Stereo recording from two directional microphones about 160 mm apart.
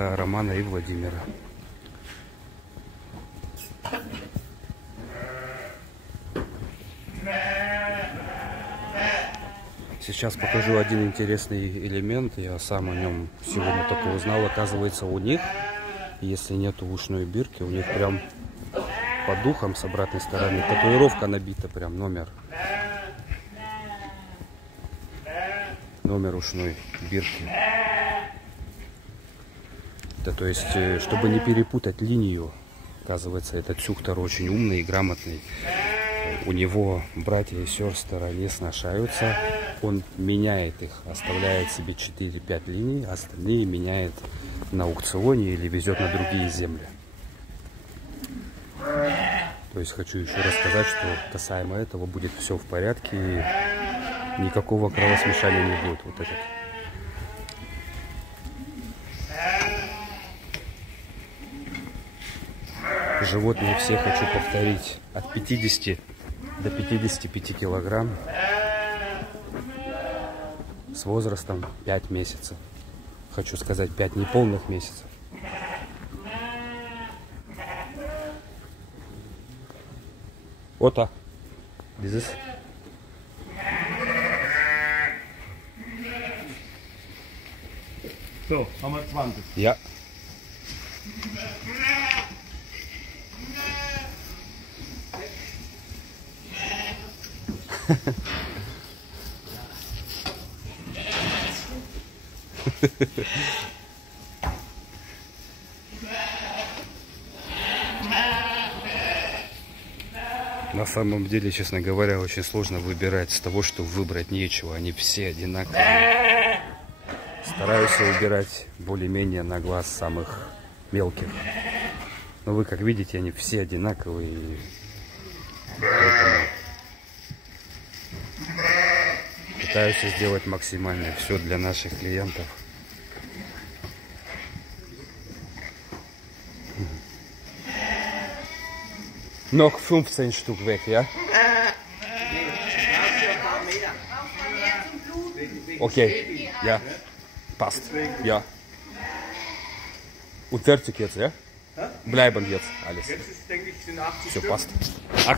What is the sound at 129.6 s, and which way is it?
Speech, 10° right (ahead or behind).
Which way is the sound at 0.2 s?
20° right (ahead or behind).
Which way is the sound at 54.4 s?
15° right (ahead or behind).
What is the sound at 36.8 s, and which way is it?
Speech, 25° right (ahead or behind).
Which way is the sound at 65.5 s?
15° right (ahead or behind).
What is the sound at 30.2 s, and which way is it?
Speech, 25° right (ahead or behind).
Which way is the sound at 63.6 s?
30° right (ahead or behind).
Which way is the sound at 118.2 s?
20° right (ahead or behind).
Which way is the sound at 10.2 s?
15° right (ahead or behind).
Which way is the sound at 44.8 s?
30° right (ahead or behind).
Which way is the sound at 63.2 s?
20° right (ahead or behind).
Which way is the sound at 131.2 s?
35° right (ahead or behind).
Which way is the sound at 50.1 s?
40° right (ahead or behind).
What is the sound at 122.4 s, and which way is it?
Speech, 10° right (ahead or behind).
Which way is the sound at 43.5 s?
30° right (ahead or behind).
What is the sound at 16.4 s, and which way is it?
Speech, 40° right (ahead or behind).